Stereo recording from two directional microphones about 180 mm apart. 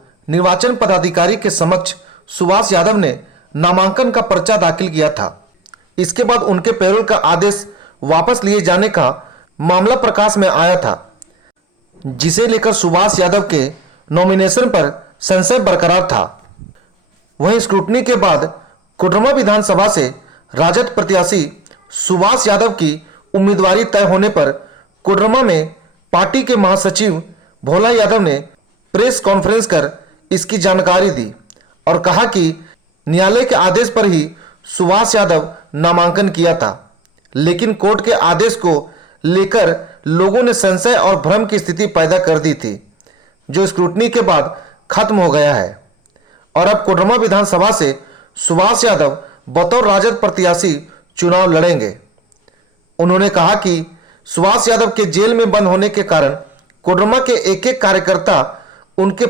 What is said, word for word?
निर्वाचन पदाधिकारी के समक्ष सुभाष यादव ने नामांकन का पर्चा दाखिल किया था। इसके बाद उनके पैरोल का आदेश वापस लिए जाने का मामला प्रकाश में आया था, जिसे लेकर सुभाष यादव के नॉमिनेशन पर संशय बरकरार था। वहीं स्क्रूटनी के बाद कोडरमा विधानसभा से राजद प्रत्याशी सुभाष यादव की उम्मीदवारी तय होने पर कोडरमा में पार्टी के महासचिव भोला यादव ने प्रेस कॉन्फ्रेंस कर इसकी जानकारी दी और कहा कि न्यायालय के आदेश पर ही सुभाष यादव नामांकन किया था, लेकिन कोर्ट के आदेश को लेकर लोगों ने संशय और भ्रम की स्थिति पैदा कर दी थी, जो स्क्रूटनी के बाद खत्म हो गया है और अब कोडरमा विधानसभा से सुभाष यादव बतौर राजद प्रत्याशी चुनाव लड़ेंगे। उन्होंने कहा कि सुभाष यादव के जेल में बंद होने के कारण कोडरमा के एक एक कार्यकर्ता उनके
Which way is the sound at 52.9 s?
25° right (ahead or behind).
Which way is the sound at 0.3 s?
30° right (ahead or behind).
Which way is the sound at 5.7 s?
25° right (ahead or behind).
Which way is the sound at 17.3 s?
25° right (ahead or behind).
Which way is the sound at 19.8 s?
25° right (ahead or behind).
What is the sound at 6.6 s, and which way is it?
Speech, 25° right (ahead or behind).